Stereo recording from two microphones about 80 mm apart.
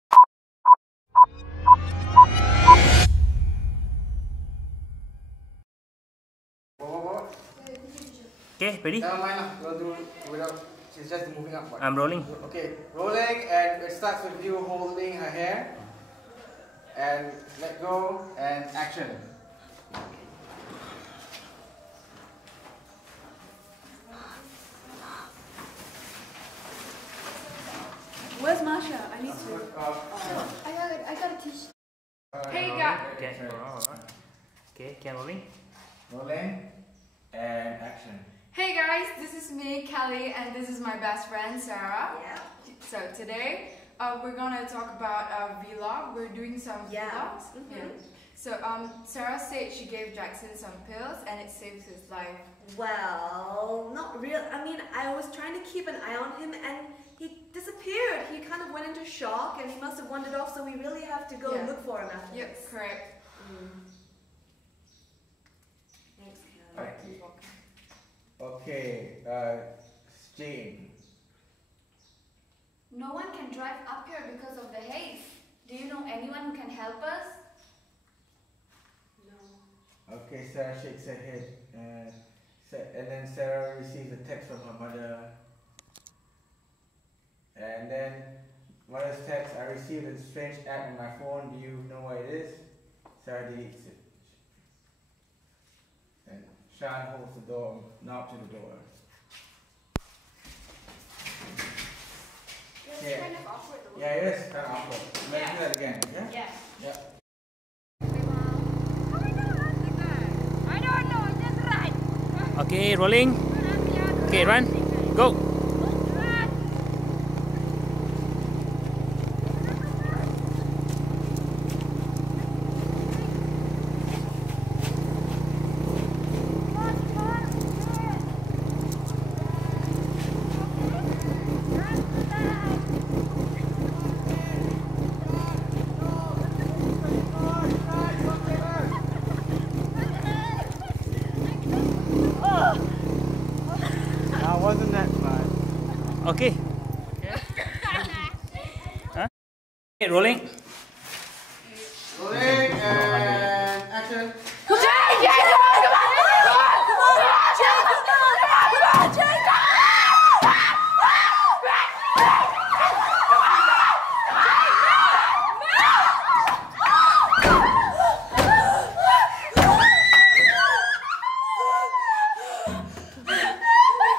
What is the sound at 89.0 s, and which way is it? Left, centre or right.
Speech, centre.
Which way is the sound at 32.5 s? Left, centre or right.
Centre.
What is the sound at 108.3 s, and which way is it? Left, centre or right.
Vehicle, centre.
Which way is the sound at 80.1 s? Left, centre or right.
Centre.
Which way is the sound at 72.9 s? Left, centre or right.
Centre.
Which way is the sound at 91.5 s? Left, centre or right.
Centre.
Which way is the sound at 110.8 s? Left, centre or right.
Centre.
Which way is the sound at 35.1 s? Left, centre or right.
Centre.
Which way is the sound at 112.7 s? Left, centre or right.
Centre.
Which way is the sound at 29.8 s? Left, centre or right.
Centre.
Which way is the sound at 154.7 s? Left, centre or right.
Centre.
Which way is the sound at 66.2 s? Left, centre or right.
Centre.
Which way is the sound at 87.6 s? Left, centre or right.
Centre.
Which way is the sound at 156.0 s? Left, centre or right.
Centre.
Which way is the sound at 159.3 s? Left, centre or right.
Right.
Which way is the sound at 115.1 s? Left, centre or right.
Centre.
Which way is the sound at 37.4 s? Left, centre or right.
Centre.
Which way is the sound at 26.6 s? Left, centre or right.
Centre.